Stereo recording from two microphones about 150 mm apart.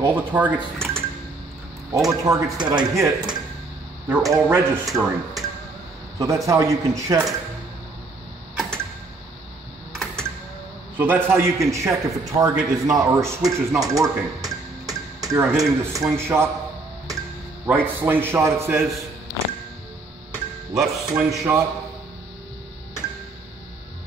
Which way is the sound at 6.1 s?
20° right (ahead or behind).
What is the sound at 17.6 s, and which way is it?
A man's voice, 15° right (ahead or behind).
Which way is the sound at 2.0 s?
20° right (ahead or behind).